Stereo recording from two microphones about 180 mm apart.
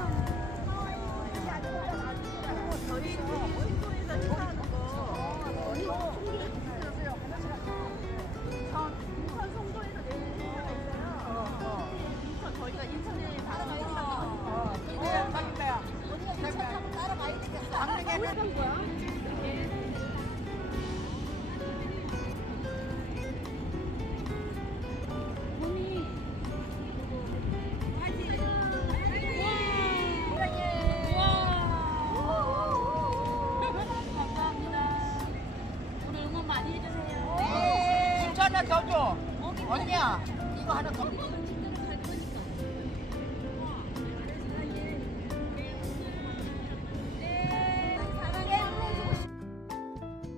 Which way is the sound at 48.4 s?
20° right (ahead or behind).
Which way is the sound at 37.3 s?
Centre (ahead or behind).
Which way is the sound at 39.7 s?
5° right (ahead or behind).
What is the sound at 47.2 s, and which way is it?
Music, 70° left (ahead or behind).